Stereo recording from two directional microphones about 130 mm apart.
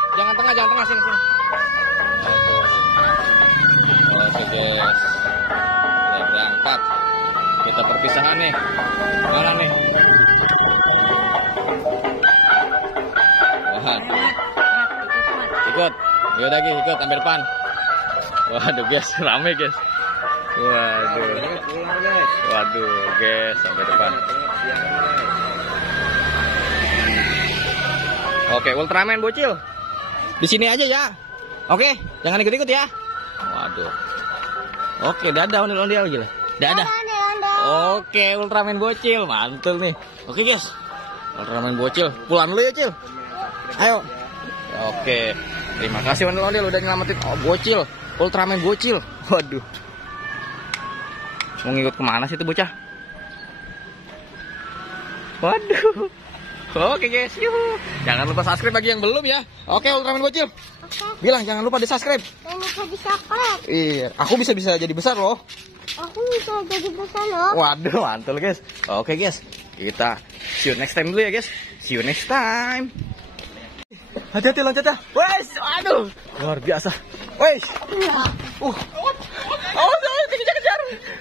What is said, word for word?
Jangan tengah, jangan tengah, sini, sini. Oke guys, kita berangkat. Kita perpisahan nih. Mana nih? Wah, ikut. Yuk lagi, ikut ambil depan. Waduh guys, rame guys. Waduh. Waduh guys, sampai depan. Oke, Ultraman bocil. Di sini aja ya. Oke, jangan ikut-ikut ya. Waduh. Oke, dadah ondel-ondel gila. Dadah. Oke, Ultraman bocil, mantul nih. Oke guys. Ultraman bocil, pulang dulu ya, Cil. Ayo. Oke. Terima kasih ondel-ondel udah nyelamatin oh, bocil. Ultraman bocil. Waduh. Mau ngikut kemana sih itu bocah? Waduh. Oke guys, yuhu. Jangan lupa subscribe bagi yang belum ya. Oke, Ultraman bocil. Oke. Bilang jangan lupa di subscribe. Jangan lupa di subscribe. Iya, aku bisa bisa jadi besar loh. Aku bisa jadi besar loh. Waduh, mantul guys. Oke guys, kita see you next time dulu ya guys. See you next time. Hati-hati loncatnya. Wes, aduh, luar biasa. Wes. Uh. Oh, kejar-kejar.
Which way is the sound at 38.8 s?
50° right (ahead or behind).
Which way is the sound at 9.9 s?
90° left.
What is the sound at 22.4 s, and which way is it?
Speech, 20° left (ahead or behind).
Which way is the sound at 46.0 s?
15° left (ahead or behind).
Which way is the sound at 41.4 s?
35° right (ahead or behind).